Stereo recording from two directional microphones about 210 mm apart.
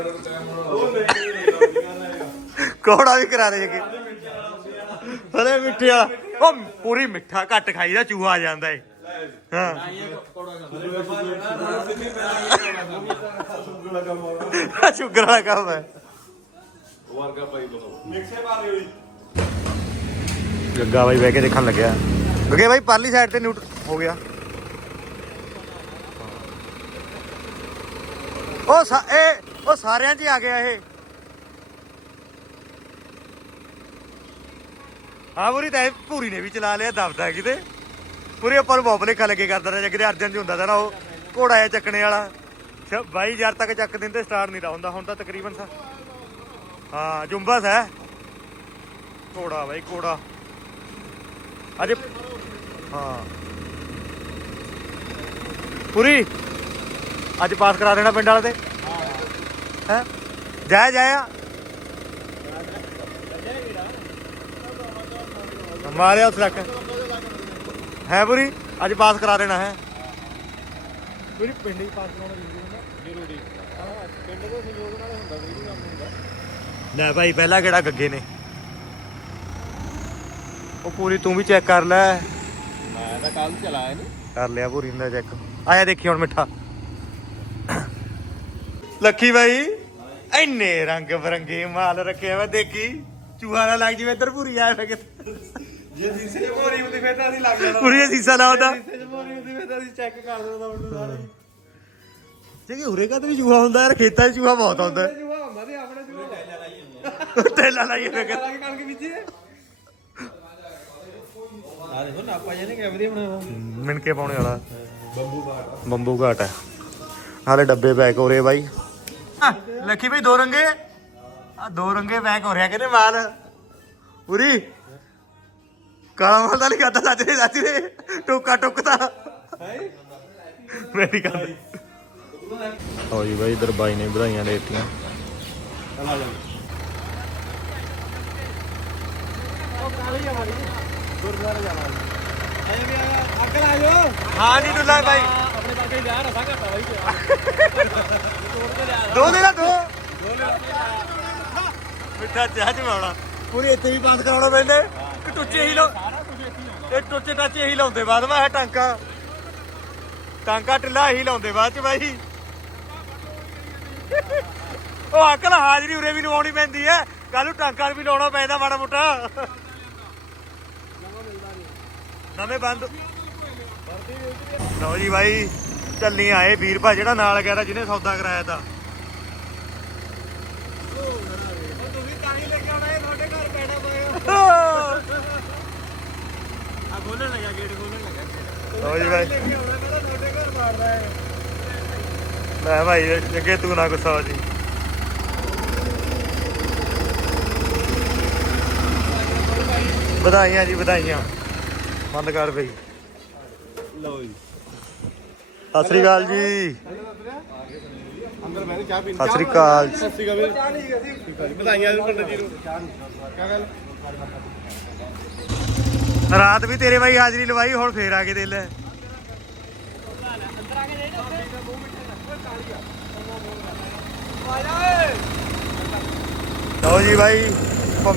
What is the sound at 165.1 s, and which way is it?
Speech, 5° right (ahead or behind).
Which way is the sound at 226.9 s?
15° right (ahead or behind).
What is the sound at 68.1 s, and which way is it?
Speech, 10° right (ahead or behind).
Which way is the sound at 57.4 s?
5° right (ahead or behind).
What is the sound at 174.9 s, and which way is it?
Speech, 15° right (ahead or behind).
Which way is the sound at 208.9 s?
15° right (ahead or behind).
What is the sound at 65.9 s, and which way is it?
Speech, 5° right (ahead or behind).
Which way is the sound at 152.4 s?
Centre (ahead or behind).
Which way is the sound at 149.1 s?
20° right (ahead or behind).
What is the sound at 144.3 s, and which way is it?
Speech, 5° right (ahead or behind).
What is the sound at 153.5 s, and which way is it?
Speech, 15° left (ahead or behind).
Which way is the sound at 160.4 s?
5° right (ahead or behind).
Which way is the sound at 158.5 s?
15° right (ahead or behind).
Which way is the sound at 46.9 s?
10° right (ahead or behind).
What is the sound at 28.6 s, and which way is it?
Speech, 20° right (ahead or behind).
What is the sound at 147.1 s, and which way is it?
Vehicle, 10° right (ahead or behind).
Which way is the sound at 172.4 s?
10° right (ahead or behind).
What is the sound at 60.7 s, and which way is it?
Speech, 15° right (ahead or behind).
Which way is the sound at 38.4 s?
15° right (ahead or behind).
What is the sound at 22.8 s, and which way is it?
Speech, 20° right (ahead or behind).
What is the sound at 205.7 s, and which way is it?
A man's voice, 30° right (ahead or behind).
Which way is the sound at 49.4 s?
Centre (ahead or behind).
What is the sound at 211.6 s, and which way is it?
A man's voice, 50° right (ahead or behind).